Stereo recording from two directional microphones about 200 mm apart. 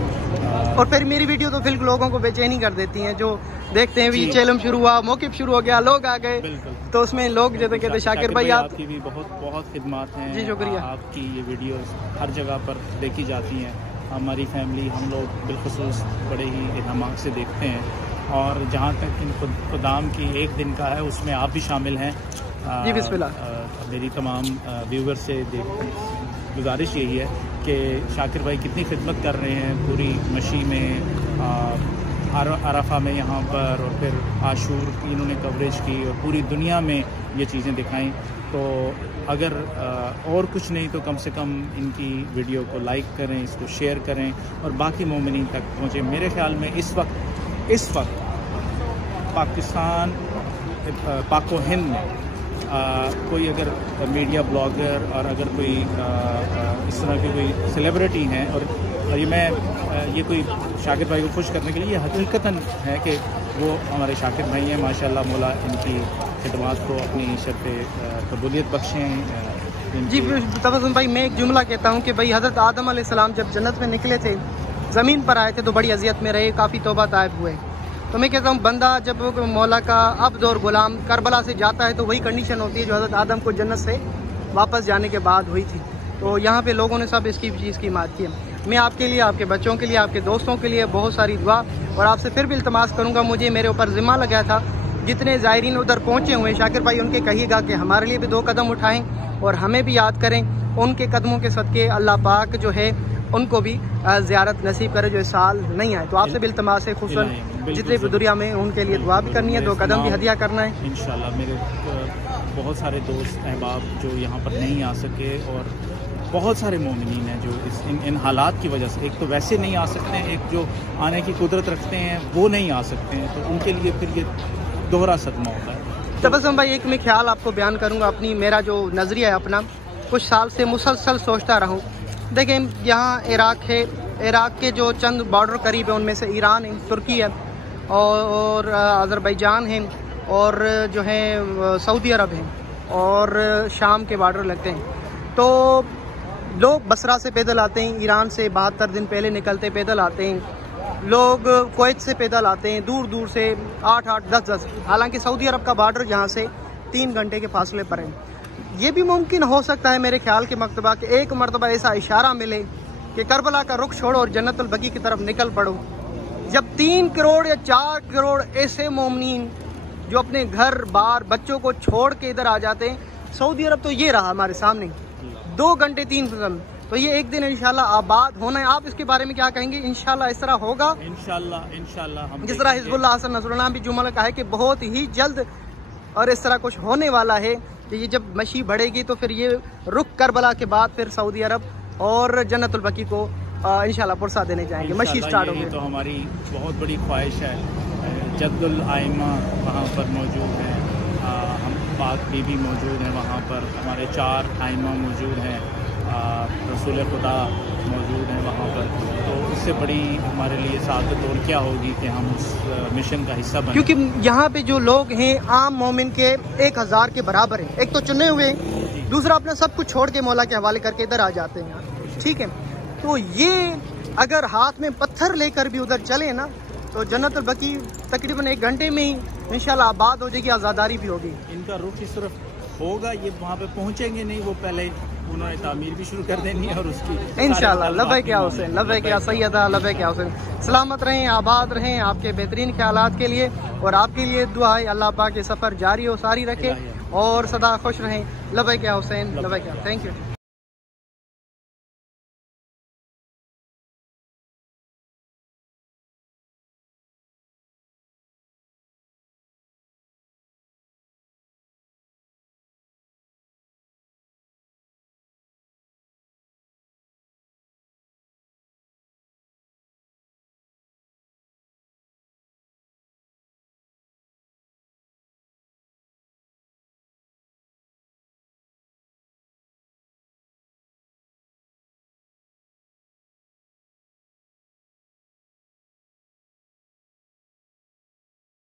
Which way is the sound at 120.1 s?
55° right (ahead or behind).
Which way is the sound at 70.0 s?
10° right (ahead or behind).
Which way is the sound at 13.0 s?
50° right (ahead or behind).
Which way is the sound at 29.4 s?
50° right (ahead or behind).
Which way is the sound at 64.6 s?
50° right (ahead or behind).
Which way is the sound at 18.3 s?
10° right (ahead or behind).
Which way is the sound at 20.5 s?
10° right (ahead or behind).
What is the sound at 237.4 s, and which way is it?
Speech, 10° right (ahead or behind).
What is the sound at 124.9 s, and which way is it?
A man's voice, 15° right (ahead or behind).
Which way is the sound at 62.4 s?
50° right (ahead or behind).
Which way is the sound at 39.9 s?
15° right (ahead or behind).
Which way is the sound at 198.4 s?
50° right (ahead or behind).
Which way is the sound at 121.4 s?
15° right (ahead or behind).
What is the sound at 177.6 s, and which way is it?
Speech, 10° right (ahead or behind).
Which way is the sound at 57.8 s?
45° right (ahead or behind).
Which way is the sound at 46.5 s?
15° right (ahead or behind).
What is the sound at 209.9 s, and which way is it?
Speech, 50° right (ahead or behind).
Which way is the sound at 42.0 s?
50° right (ahead or behind).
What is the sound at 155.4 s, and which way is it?
Speech, 15° right (ahead or behind).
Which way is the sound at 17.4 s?
50° right (ahead or behind).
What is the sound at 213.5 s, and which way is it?
Speech, 5° right (ahead or behind).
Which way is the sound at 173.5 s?
Centre (ahead or behind).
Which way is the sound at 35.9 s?
50° right (ahead or behind).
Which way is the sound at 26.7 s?
10° right (ahead or behind).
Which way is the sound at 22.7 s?
10° right (ahead or behind).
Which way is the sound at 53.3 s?
50° right (ahead or behind).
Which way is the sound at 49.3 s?
15° right (ahead or behind).